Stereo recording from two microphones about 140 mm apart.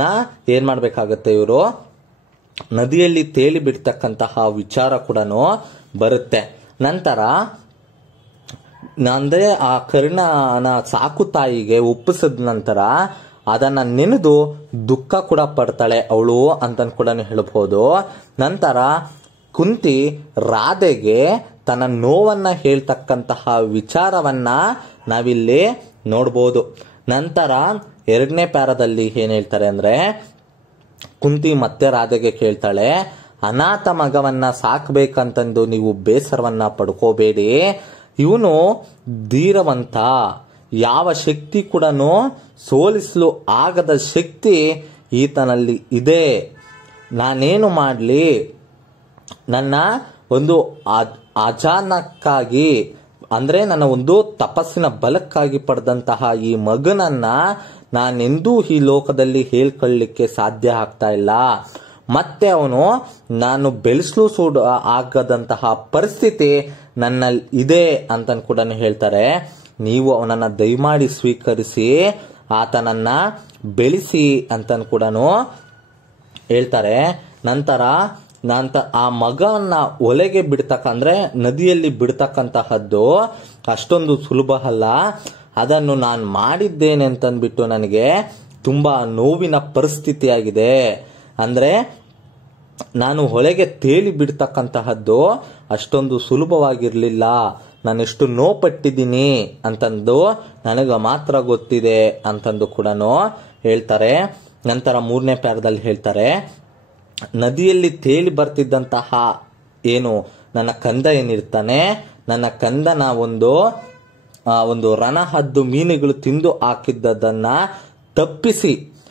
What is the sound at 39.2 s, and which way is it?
Speech, 50° right (ahead or behind).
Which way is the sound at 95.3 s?
40° right (ahead or behind).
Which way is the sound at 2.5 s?
60° right (ahead or behind).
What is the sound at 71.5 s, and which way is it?
Speech, 40° right (ahead or behind).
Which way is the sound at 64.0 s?
30° right (ahead or behind).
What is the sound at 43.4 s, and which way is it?
Speech, 60° right (ahead or behind).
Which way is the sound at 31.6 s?
40° right (ahead or behind).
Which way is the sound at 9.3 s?
55° right (ahead or behind).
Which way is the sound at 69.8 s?
30° right (ahead or behind).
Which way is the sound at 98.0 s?
25° right (ahead or behind).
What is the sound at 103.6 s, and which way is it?
Speech, 55° right (ahead or behind).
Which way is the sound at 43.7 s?
40° right (ahead or behind).